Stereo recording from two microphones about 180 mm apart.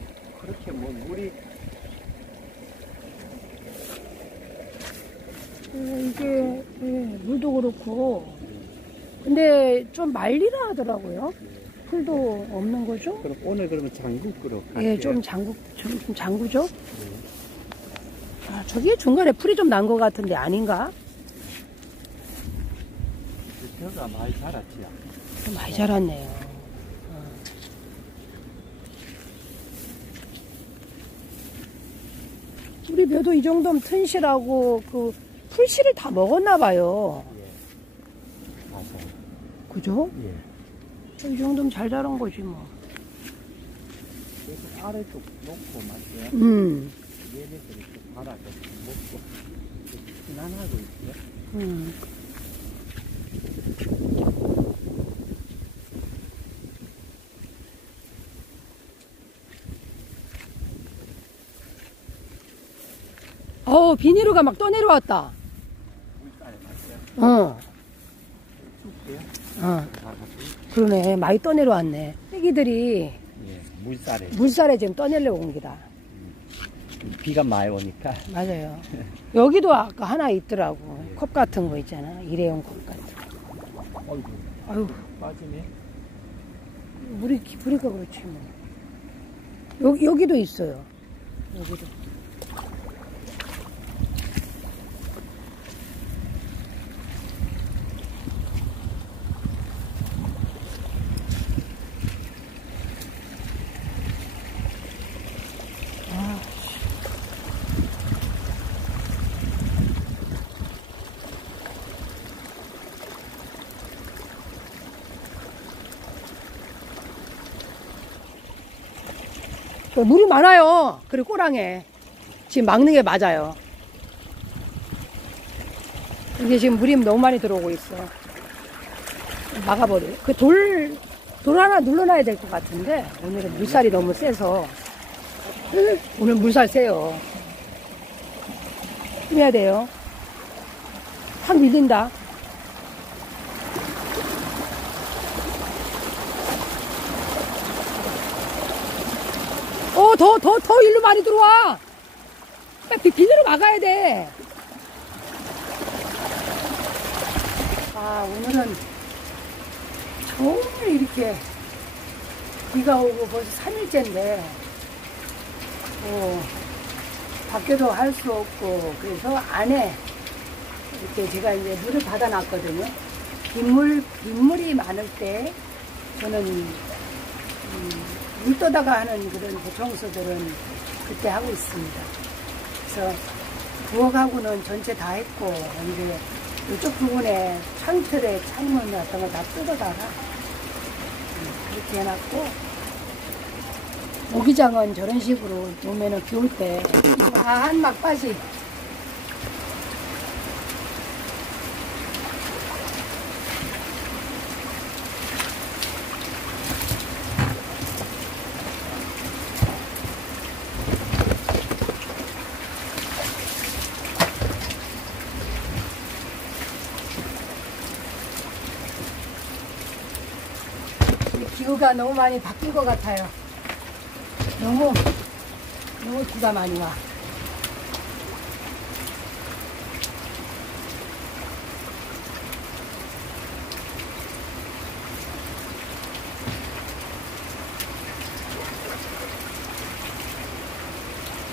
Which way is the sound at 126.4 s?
Centre (ahead or behind).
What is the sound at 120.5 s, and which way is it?
Speech, centre (ahead or behind).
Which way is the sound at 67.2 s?
20° left (ahead or behind).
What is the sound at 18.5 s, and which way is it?
Speech, 25° left (ahead or behind).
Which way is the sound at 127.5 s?
5° left (ahead or behind).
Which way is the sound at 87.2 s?
10° left (ahead or behind).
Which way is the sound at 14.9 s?
Centre (ahead or behind).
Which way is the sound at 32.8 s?
25° left (ahead or behind).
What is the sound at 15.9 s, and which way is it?
Speech, 10° left (ahead or behind).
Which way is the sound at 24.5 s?
45° left (ahead or behind).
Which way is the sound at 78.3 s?
5° left (ahead or behind).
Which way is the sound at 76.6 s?
30° left (ahead or behind).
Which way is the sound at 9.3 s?
10° left (ahead or behind).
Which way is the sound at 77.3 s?
55° left (ahead or behind).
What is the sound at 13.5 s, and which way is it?
Speech, 50° left (ahead or behind).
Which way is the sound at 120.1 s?
20° left (ahead or behind).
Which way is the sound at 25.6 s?
5° left (ahead or behind).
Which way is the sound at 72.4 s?
10° left (ahead or behind).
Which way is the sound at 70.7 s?
15° right (ahead or behind).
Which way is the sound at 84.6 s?
5° left (ahead or behind).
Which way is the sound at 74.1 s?
20° left (ahead or behind).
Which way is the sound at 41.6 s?
Centre (ahead or behind).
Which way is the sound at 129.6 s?
Centre (ahead or behind).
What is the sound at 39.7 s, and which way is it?
Speech, 15° left (ahead or behind).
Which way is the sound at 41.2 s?
15° left (ahead or behind).